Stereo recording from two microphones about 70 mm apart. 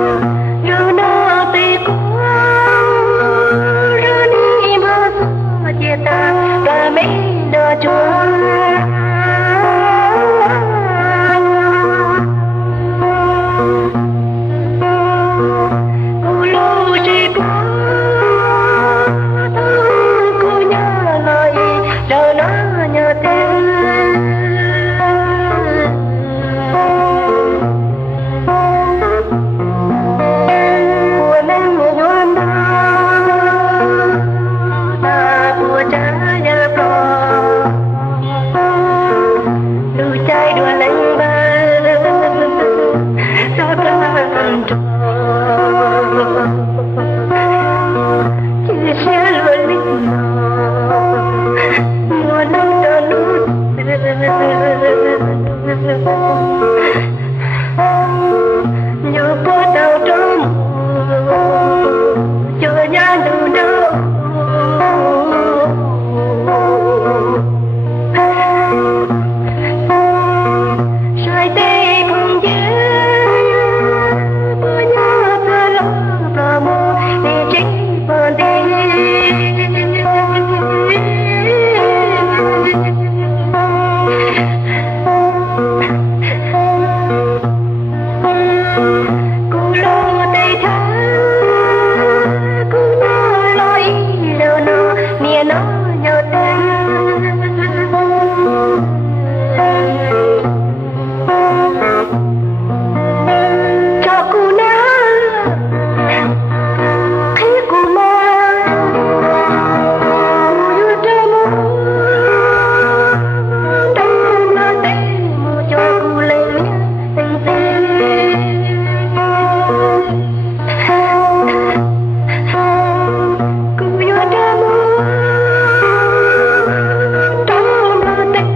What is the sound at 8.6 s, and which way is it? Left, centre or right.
Music, centre.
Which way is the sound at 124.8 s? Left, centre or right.
Centre.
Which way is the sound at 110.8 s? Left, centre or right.
Centre.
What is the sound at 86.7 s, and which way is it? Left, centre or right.
Music, centre.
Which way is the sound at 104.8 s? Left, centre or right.
Left.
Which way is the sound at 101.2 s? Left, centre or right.
Left.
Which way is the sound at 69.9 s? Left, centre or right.
Left.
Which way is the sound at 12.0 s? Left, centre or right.
Centre.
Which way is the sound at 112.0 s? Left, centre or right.
Left.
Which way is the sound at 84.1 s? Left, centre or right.
Centre.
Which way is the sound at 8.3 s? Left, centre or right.
Centre.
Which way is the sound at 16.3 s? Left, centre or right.
Centre.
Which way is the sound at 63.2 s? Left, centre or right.
Left.